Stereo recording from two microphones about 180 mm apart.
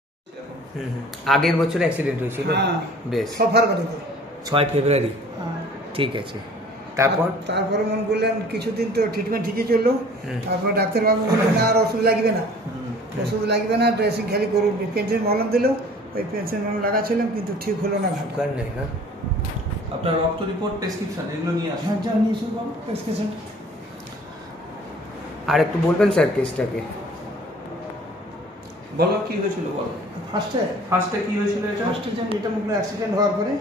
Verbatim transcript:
আগের বছর অ্যাক্সিডেন্ট হয়েছিল? বেশ, ছয় ফেব্রুয়ারি। ঠিক আছে, তারপর তারপরে মনে করলেন কিছুদিন তো ট্রিটমেন্ট ঠিকই চললো। তারপর ডাক্তারবাবু বললেন আর ওষুধ লাগবে না, ওষুধ লাগবে না, ড্রেসিং খালি করুন। পেনশন মলম দিল, ওই পেনশন মলম লাগাচ্ছিলাম কিন্তু ঠিক হলো না। ভাবকার নেই না আপনার রক্ত রিপোর্ট, প্রেসক্রিপশন এগুলো নিয়ে আসেন। হ্যাঁ, যা নিয়ে এসে প্রেসক্রিপশন। আর একটু বলবেন স্যার কেসটাকে? বলো কি হয়েছিল, বলো। ফার্স্টে ফার্স্টে কি হয়েছিল? এটা ফার্স্টে যেটা মুখে অ্যাক্সিডেন্ট হওয়ার পরে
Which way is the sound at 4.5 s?
35° right (ahead or behind).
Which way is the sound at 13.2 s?
70° right (ahead or behind).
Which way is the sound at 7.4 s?
70° right (ahead or behind).